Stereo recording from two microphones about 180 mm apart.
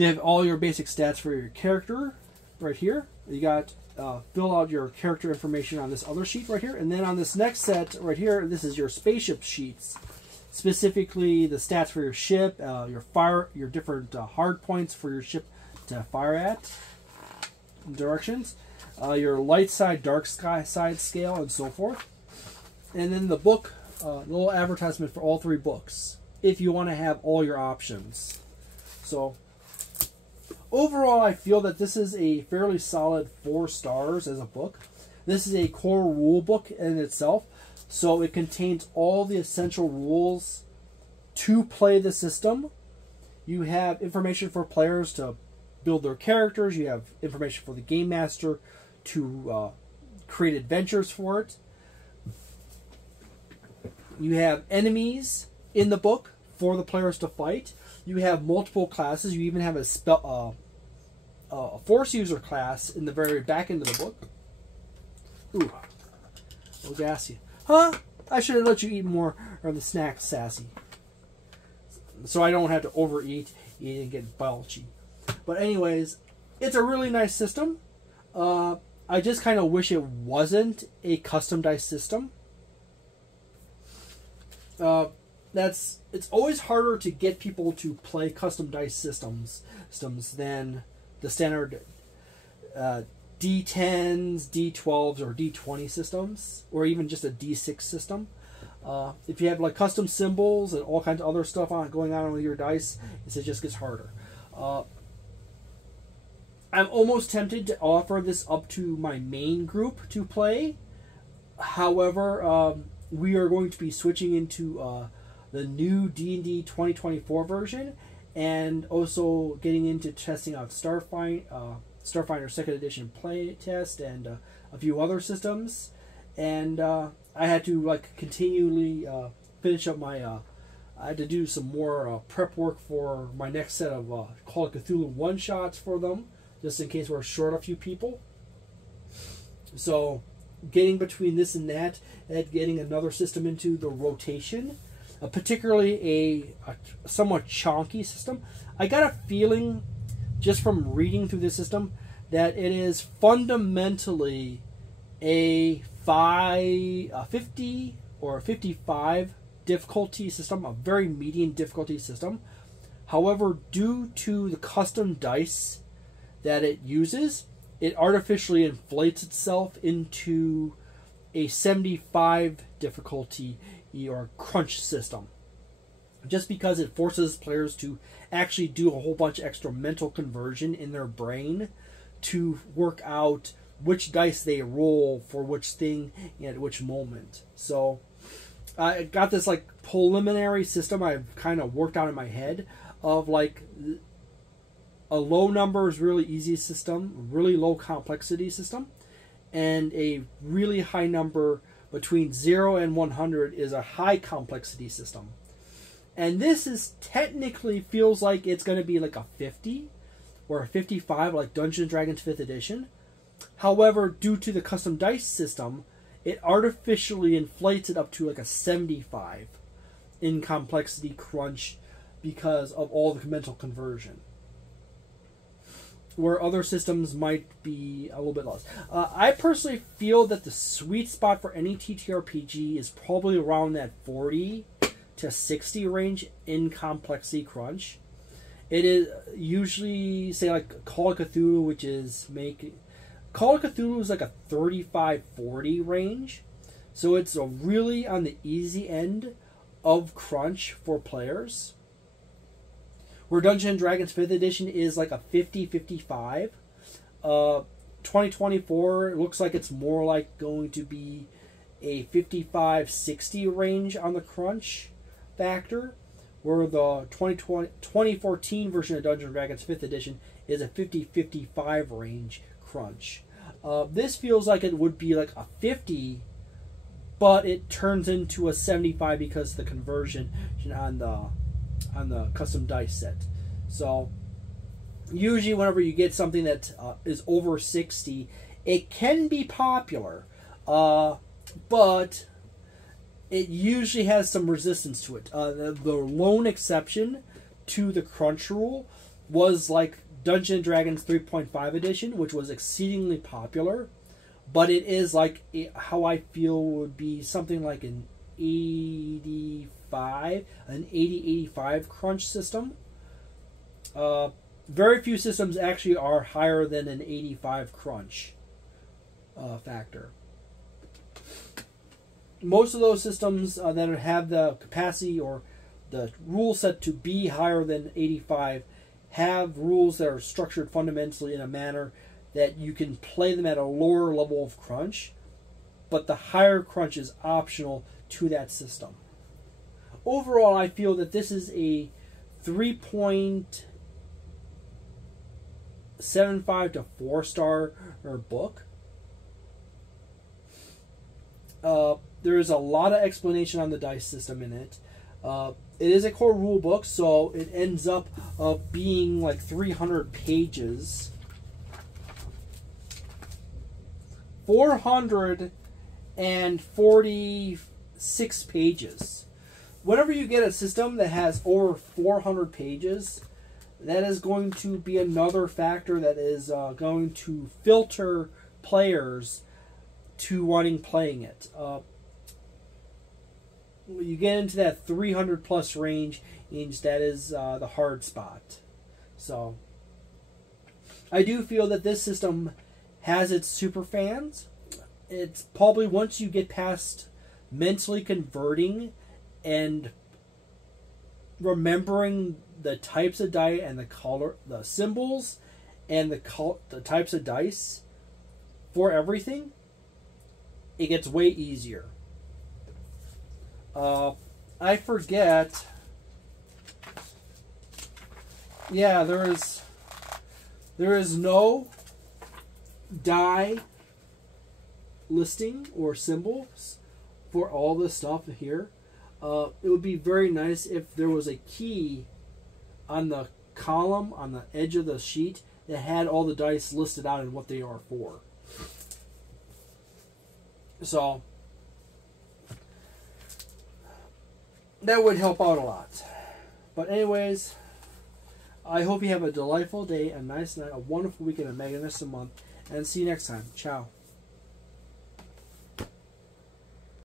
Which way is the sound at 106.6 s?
10° left (ahead or behind).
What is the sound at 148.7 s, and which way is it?
Speech, 5° left (ahead or behind).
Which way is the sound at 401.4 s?
10° left (ahead or behind).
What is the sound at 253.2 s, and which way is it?
Speech, 10° left (ahead or behind).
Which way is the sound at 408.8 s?
10° left (ahead or behind).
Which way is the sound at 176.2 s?
10° left (ahead or behind).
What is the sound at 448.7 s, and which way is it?
Speech, 10° left (ahead or behind).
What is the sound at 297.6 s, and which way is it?
Speech, 10° left (ahead or behind).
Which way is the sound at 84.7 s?
Centre (ahead or behind).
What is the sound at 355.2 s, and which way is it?
Speech, 5° left (ahead or behind).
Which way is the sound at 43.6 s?
10° left (ahead or behind).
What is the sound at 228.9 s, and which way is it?
Speech, 10° left (ahead or behind).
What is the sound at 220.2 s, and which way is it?
Speech, 10° left (ahead or behind).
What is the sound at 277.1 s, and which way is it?
Speech, 10° left (ahead or behind).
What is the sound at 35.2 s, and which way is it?
Speech, 15° left (ahead or behind).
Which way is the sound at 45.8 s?
5° left (ahead or behind).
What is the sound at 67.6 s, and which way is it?
Speech, 10° left (ahead or behind).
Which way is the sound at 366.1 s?
15° left (ahead or behind).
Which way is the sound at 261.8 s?
10° left (ahead or behind).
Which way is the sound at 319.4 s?
10° left (ahead or behind).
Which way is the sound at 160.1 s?
5° left (ahead or behind).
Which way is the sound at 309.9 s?
10° left (ahead or behind).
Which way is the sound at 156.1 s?
5° left (ahead or behind).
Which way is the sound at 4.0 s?
10° left (ahead or behind).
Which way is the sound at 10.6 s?
10° left (ahead or behind).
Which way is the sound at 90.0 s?
5° left (ahead or behind).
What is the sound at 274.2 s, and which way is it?
Speech, 10° left (ahead or behind).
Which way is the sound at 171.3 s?
5° left (ahead or behind).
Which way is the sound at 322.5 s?
10° left (ahead or behind).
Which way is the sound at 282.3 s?
10° left (ahead or behind).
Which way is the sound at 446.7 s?
10° left (ahead or behind).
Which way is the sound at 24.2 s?
20° left (ahead or behind).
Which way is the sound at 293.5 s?
10° left (ahead or behind).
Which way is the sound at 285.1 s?
10° left (ahead or behind).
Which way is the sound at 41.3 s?
10° left (ahead or behind).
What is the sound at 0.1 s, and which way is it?
Speech, 10° left (ahead or behind).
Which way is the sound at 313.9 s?
10° left (ahead or behind).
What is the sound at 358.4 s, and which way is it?
Speech, 15° left (ahead or behind).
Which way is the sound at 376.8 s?
10° left (ahead or behind).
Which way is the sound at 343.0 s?
10° left (ahead or behind).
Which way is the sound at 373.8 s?
10° left (ahead or behind).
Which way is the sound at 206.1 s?
10° left (ahead or behind).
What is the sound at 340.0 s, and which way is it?
Speech, 10° left (ahead or behind).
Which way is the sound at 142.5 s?
10° right (ahead or behind).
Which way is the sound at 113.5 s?
10° left (ahead or behind).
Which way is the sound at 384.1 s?
5° left (ahead or behind).